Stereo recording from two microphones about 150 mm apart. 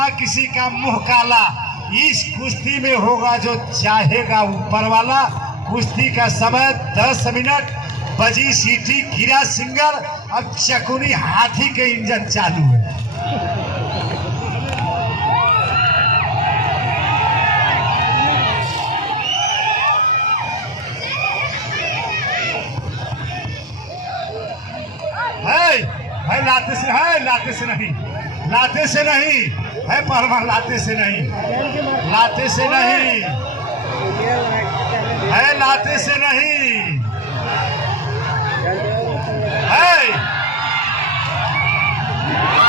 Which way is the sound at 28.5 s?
25° right (ahead or behind).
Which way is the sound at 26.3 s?
25° right (ahead or behind).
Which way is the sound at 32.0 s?
30° right (ahead or behind).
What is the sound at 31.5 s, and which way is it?
Speech, 60° right (ahead or behind).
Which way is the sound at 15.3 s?
60° right (ahead or behind).